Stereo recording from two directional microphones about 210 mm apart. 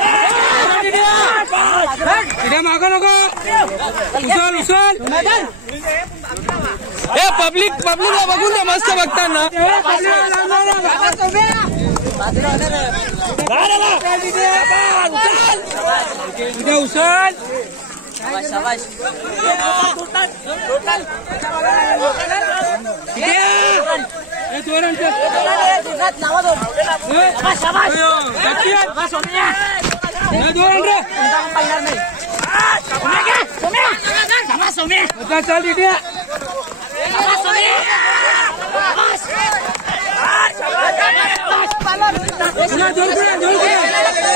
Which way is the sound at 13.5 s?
35° right (ahead or behind).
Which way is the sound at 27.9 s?
70° left (ahead or behind).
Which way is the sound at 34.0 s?
65° left (ahead or behind).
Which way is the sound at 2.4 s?
45° left (ahead or behind).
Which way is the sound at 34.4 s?
45° left (ahead or behind).